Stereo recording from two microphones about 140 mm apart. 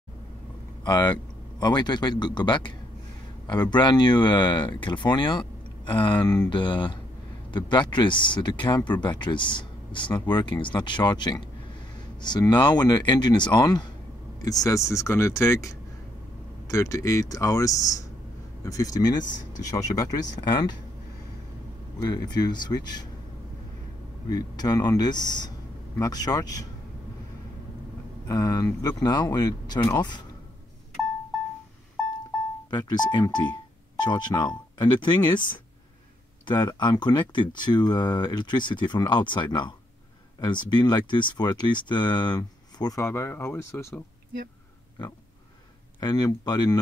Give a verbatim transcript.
Uh, oh, wait, wait, wait, go, go back. I have a brand new uh, California, and uh, the batteries, the camper batteries, it's not working, it's not charging. So now when the engine is on, it says it's going to take thirty-eight hours and fifty minutes to charge the batteries, and if you switch, we turn on this max charge, and look now, when you turn off, battery is empty, charge now. And the thing is that I'm connected to uh, electricity from the outside now, and it's been like this for at least uh, four or five hours or so. Yep. Yeah. Anybody know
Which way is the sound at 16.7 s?
25° left (ahead or behind).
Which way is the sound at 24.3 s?
25° left (ahead or behind).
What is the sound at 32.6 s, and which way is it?
Speech, 30° left (ahead or behind).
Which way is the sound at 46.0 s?
30° left (ahead or behind).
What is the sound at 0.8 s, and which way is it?
Speech, 30° left (ahead or behind).